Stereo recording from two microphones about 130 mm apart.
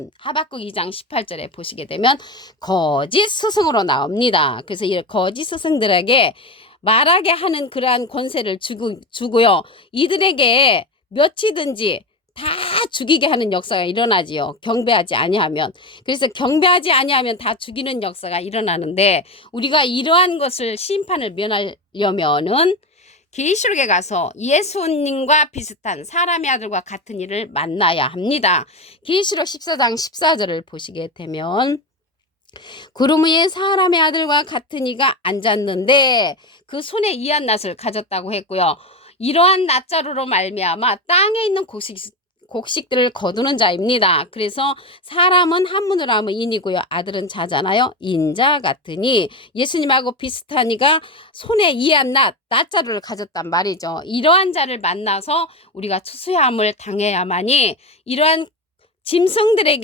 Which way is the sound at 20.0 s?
40° left (ahead or behind).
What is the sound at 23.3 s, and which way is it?
Speech, 65° left (ahead or behind).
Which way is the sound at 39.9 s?
50° left (ahead or behind).